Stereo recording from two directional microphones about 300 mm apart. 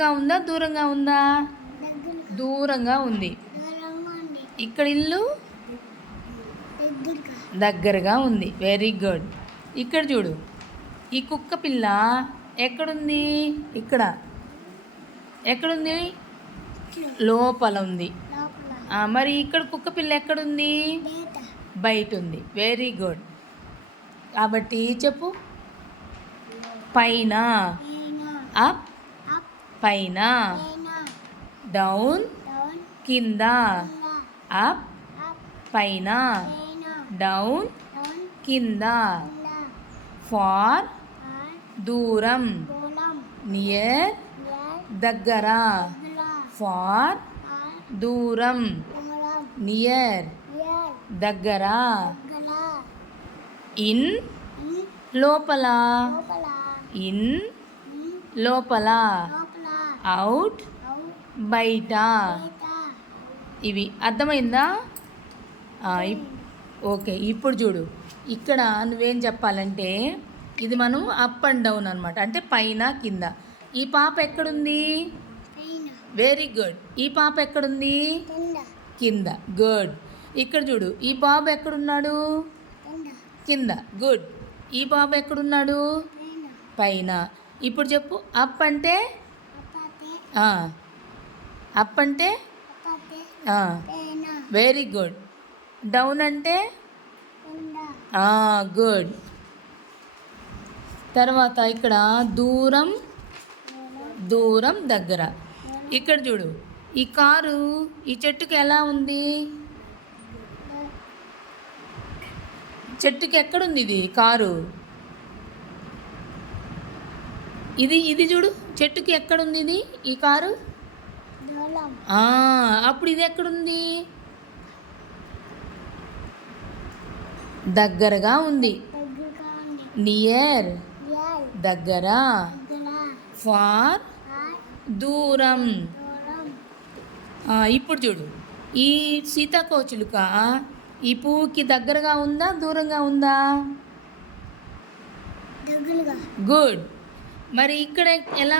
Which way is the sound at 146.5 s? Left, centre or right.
Centre.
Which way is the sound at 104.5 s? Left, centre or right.
Centre.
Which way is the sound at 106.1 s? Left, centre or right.
Right.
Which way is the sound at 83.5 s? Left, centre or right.
Centre.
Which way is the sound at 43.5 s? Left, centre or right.
Centre.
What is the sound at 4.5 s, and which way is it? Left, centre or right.
A woman's voice, centre.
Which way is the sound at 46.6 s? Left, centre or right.
Centre.